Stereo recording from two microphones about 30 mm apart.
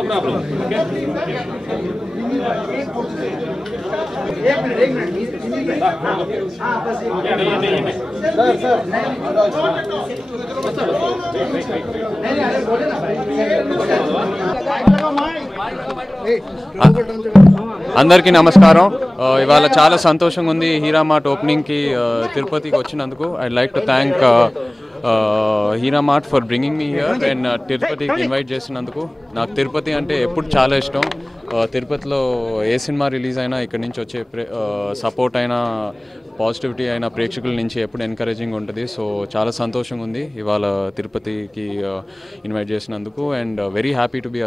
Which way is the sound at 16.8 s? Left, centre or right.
Centre.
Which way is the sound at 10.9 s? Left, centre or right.
Centre.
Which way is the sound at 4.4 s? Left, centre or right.
Centre.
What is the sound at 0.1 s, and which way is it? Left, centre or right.
Speech, centre.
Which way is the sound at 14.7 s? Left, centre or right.
Centre.